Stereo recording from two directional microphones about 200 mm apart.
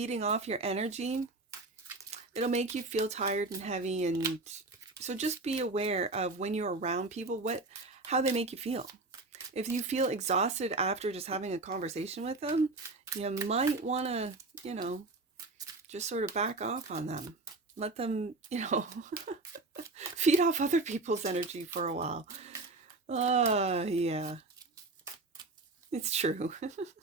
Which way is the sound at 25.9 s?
35° right (ahead or behind).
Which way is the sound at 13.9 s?
30° right (ahead or behind).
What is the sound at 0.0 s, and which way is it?
Speech, 35° right (ahead or behind).